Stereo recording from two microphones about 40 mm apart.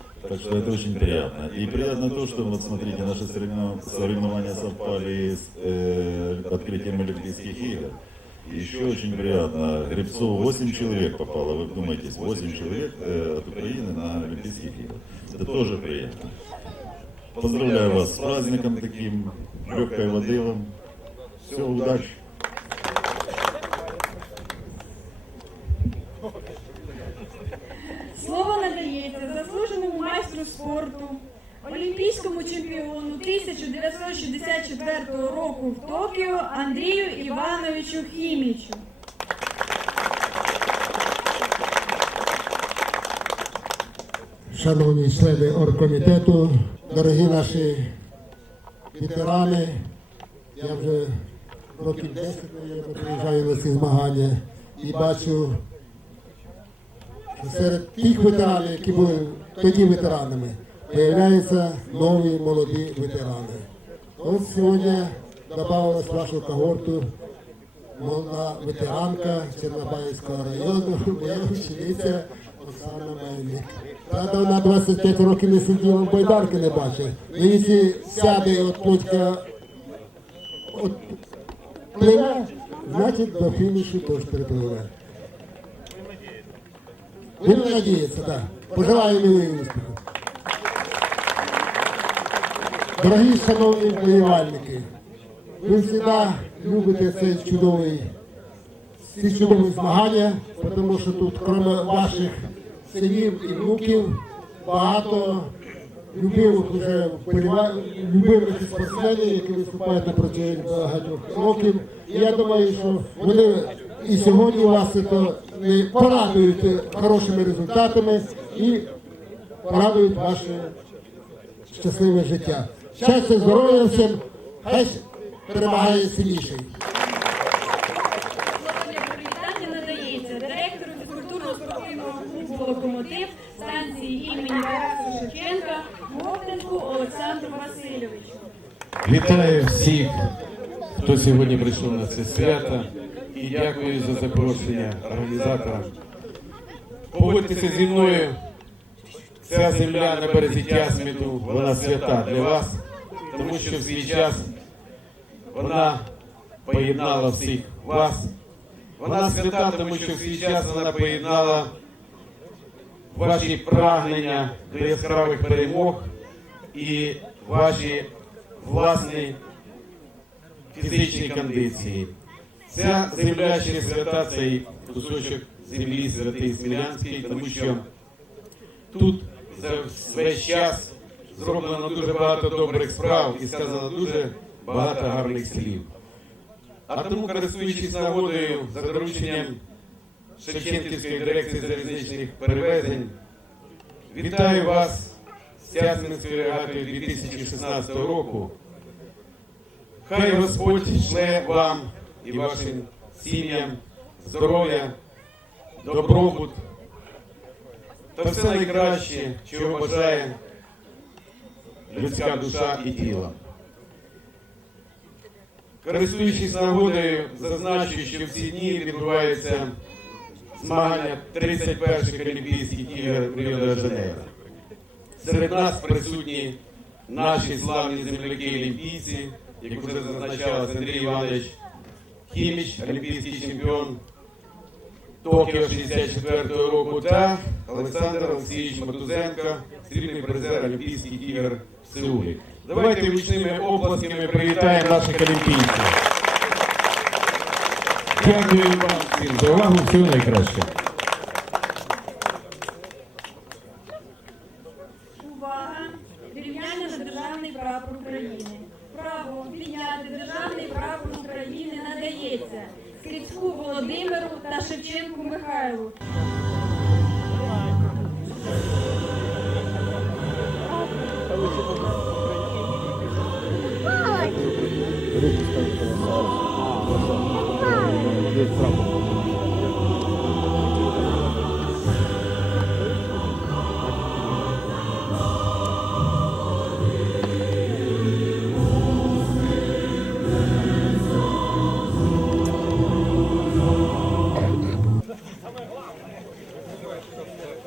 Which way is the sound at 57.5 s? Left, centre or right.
Right.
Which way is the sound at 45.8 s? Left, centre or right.
Right.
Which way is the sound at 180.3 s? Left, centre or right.
Right.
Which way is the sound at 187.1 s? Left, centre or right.
Right.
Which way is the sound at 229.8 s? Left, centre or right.
Right.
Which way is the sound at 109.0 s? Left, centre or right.
Right.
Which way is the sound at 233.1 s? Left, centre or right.
Right.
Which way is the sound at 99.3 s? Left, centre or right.
Right.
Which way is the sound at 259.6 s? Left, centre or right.
Right.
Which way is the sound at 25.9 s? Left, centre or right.
Centre.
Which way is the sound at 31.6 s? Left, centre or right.
Right.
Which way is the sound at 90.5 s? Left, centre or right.
Right.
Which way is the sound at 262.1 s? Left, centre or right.
Right.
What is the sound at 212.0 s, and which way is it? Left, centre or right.
A man's voice, right.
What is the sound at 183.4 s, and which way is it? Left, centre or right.
A man's voice, right.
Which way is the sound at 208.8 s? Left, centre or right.
Right.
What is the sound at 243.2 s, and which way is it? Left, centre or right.
A man's voice, right.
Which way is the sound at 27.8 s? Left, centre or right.
Right.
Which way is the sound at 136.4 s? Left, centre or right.
Right.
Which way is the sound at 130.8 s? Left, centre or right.
Right.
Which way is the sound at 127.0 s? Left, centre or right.
Right.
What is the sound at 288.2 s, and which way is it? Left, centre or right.
Music, right.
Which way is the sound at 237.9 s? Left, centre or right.
Right.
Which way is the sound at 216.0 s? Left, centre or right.
Right.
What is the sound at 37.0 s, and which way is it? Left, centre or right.
A woman's voice, right.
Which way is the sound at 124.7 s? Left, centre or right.
Right.